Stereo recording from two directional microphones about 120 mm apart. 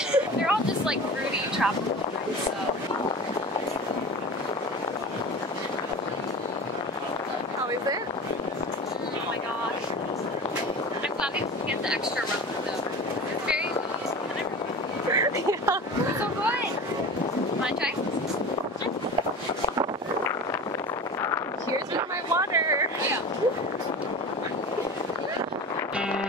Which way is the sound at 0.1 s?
10° right (ahead or behind).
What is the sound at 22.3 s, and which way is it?
Boat, 25° right (ahead or behind).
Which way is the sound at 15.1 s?
25° right (ahead or behind).